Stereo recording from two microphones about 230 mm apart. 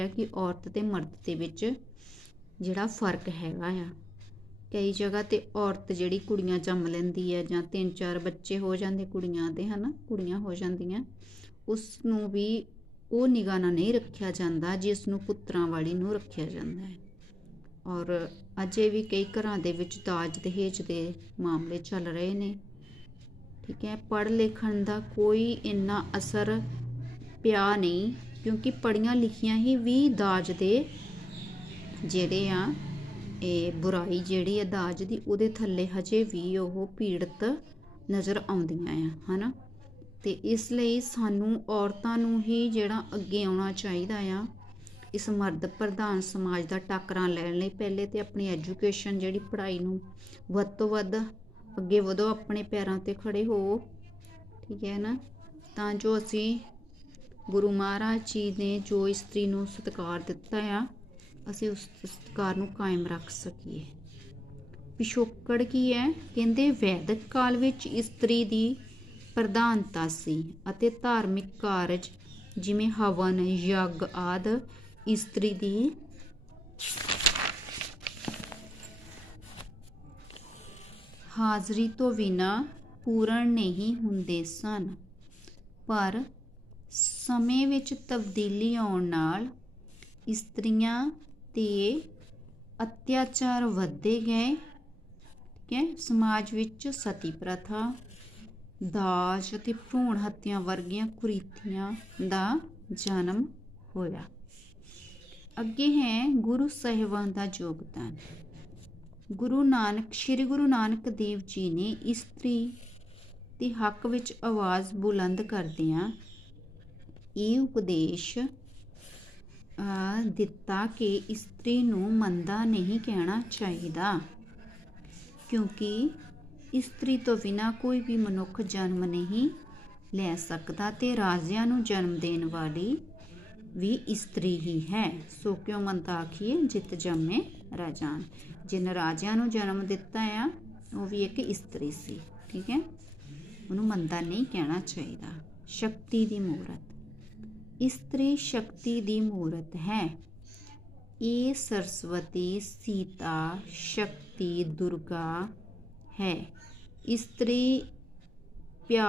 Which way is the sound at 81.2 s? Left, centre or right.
Centre.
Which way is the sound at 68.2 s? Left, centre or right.
Centre.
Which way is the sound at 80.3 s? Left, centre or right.
Left.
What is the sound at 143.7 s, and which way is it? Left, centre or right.
A woman's voice, centre.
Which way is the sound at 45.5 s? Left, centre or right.
Centre.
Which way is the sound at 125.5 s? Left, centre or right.
Centre.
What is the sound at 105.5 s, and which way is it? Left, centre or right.
Speech, centre.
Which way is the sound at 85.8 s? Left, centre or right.
Centre.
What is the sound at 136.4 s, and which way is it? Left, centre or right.
A woman's voice, centre.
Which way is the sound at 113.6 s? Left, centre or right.
Centre.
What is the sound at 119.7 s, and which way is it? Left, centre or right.
A woman's voice, centre.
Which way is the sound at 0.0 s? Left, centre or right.
Centre.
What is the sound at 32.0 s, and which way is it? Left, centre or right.
A woman's voice, centre.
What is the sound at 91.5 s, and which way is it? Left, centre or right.
Speech, centre.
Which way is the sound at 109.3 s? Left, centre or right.
Centre.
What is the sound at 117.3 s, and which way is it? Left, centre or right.
A woman's voice, centre.